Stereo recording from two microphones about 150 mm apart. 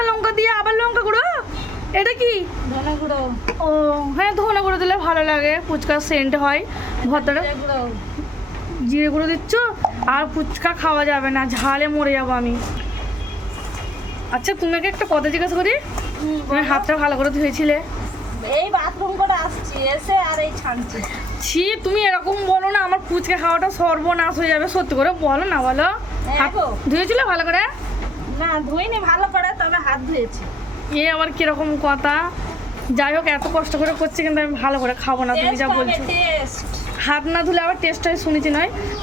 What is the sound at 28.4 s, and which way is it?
Speech, 35° right (ahead or behind).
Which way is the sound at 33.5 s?
15° right (ahead or behind).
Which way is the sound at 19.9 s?
25° right (ahead or behind).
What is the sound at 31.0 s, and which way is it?
Speech, 5° right (ahead or behind).